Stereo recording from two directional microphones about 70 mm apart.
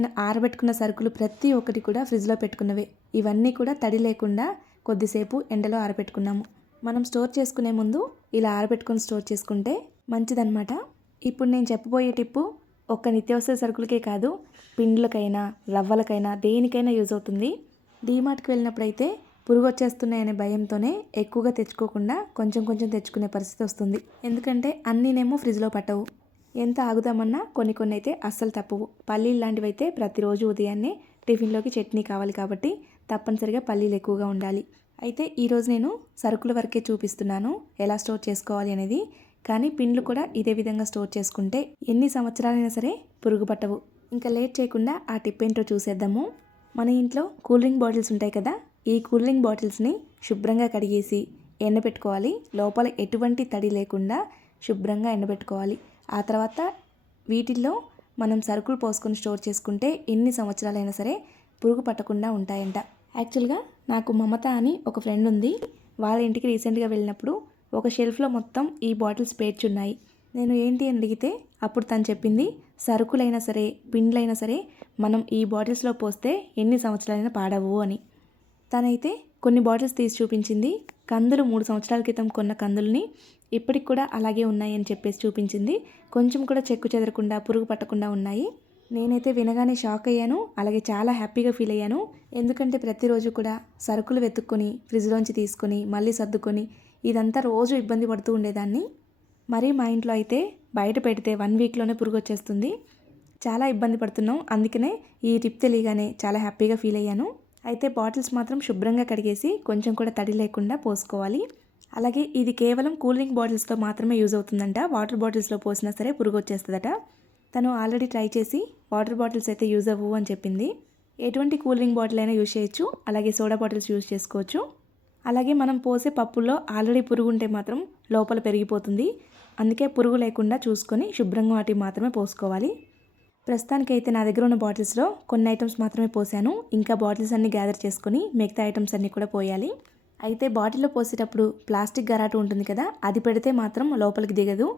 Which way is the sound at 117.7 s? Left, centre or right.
Left.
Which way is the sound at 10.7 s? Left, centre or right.
Left.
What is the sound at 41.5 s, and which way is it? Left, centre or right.
Speech, left.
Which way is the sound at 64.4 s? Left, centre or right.
Left.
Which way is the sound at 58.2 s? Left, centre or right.
Left.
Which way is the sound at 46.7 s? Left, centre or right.
Left.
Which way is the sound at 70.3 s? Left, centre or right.
Left.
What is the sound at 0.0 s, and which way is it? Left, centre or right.
A woman's voice, left.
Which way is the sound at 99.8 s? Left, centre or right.
Left.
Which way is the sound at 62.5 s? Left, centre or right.
Left.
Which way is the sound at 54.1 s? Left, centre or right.
Left.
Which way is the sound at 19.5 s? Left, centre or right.
Left.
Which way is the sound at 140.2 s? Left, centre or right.
Left.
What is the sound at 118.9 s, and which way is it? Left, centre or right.
Speech, left.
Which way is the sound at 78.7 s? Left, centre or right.
Left.